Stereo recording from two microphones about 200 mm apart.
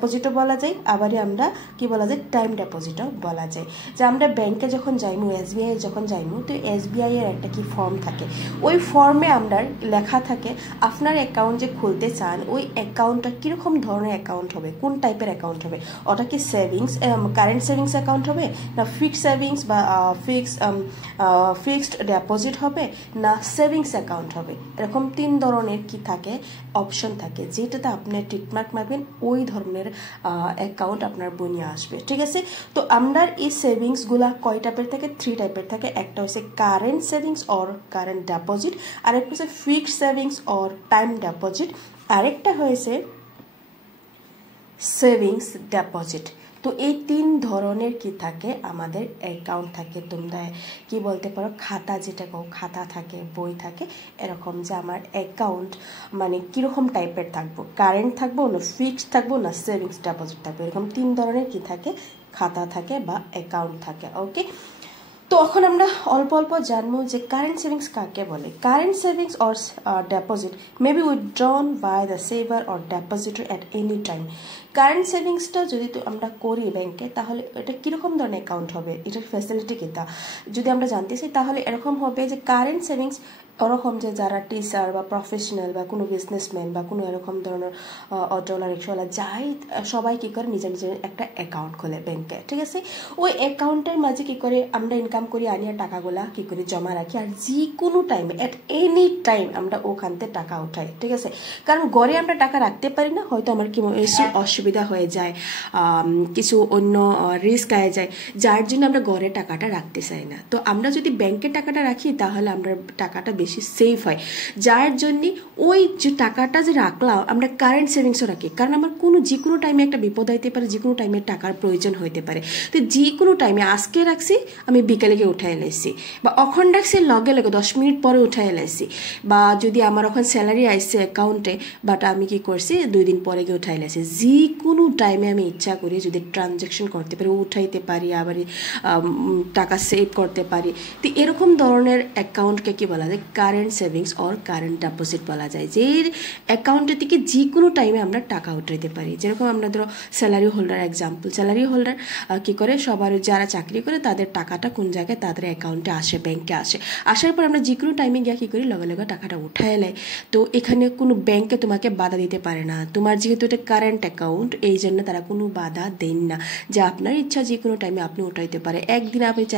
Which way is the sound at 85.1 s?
20° right (ahead or behind).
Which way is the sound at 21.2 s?
20° right (ahead or behind).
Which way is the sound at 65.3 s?
25° right (ahead or behind).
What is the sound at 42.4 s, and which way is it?
A woman's voice, 25° right (ahead or behind).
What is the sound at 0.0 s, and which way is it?
A woman's voice, 20° right (ahead or behind).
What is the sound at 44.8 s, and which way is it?
A woman's voice, 20° right (ahead or behind).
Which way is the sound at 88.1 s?
20° right (ahead or behind).